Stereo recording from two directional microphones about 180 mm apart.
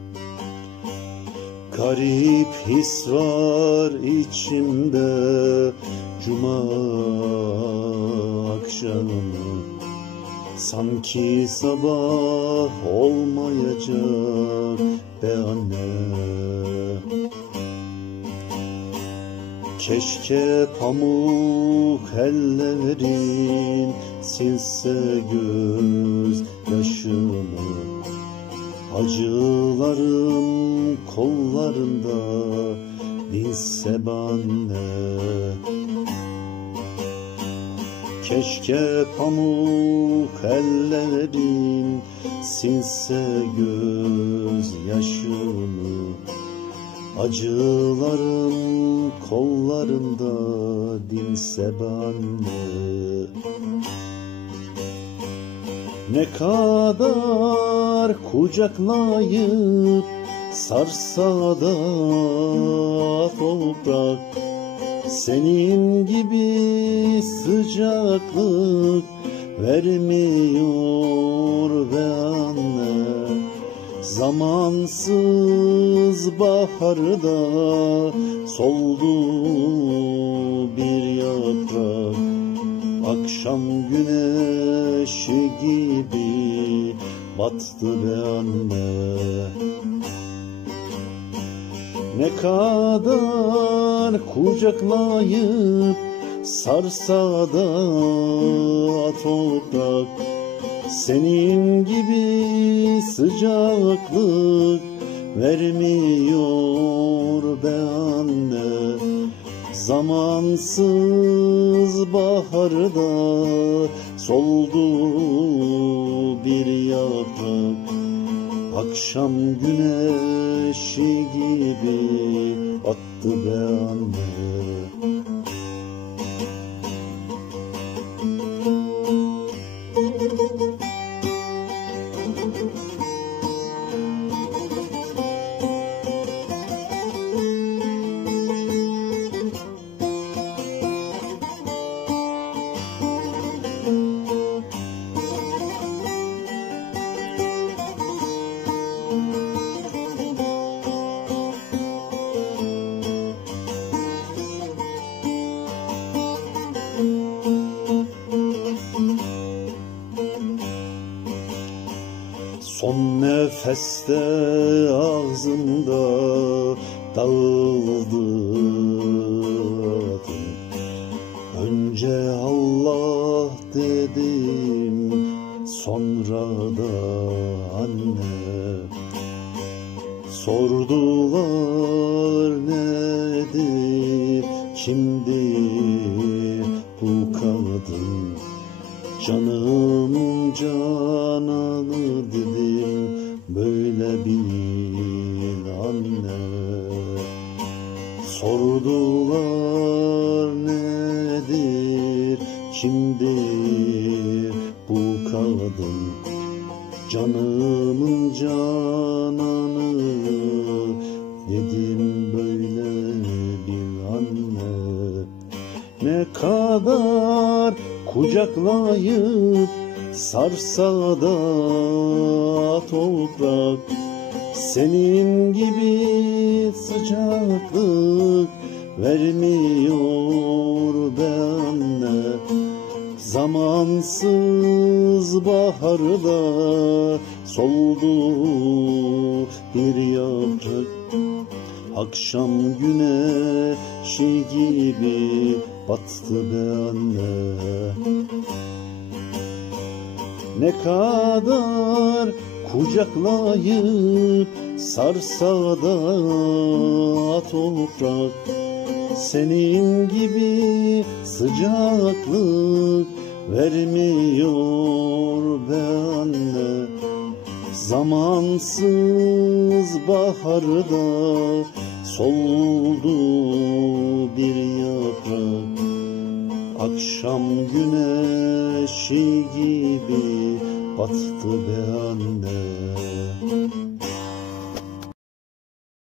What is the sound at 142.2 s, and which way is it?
Music, 40° left (ahead or behind).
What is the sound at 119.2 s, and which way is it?
Music, 40° left (ahead or behind).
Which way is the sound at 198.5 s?
40° left (ahead or behind).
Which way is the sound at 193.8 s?
25° left (ahead or behind).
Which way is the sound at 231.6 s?
45° left (ahead or behind).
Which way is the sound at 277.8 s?
25° left (ahead or behind).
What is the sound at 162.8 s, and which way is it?
Music, 40° left (ahead or behind).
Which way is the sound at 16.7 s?
40° left (ahead or behind).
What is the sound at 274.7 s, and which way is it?
Music, 40° left (ahead or behind).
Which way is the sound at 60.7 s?
25° left (ahead or behind).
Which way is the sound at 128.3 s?
40° left (ahead or behind).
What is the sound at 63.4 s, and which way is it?
Music, 35° left (ahead or behind).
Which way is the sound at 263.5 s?
25° left (ahead or behind).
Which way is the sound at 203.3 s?
45° left (ahead or behind).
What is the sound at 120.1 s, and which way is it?
Music, 25° left (ahead or behind).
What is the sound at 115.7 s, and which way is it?
Mantra, 20° left (ahead or behind).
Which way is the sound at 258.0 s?
35° left (ahead or behind).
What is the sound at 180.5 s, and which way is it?
Music, 40° left (ahead or behind).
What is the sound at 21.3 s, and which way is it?
Mantra, 45° left (ahead or behind).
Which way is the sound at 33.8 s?
25° left (ahead or behind).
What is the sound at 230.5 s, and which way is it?
Mantra, 25° left (ahead or behind).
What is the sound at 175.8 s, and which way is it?
Music, 25° left (ahead or behind).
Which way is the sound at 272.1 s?
20° left (ahead or behind).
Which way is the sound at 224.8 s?
35° left (ahead or behind).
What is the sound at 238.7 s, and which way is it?
Music, 25° left (ahead or behind).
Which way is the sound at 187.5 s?
40° left (ahead or behind).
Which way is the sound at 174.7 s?
40° left (ahead or behind).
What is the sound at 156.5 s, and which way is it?
Music, 45° left (ahead or behind).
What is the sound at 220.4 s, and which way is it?
Music, 35° left (ahead or behind).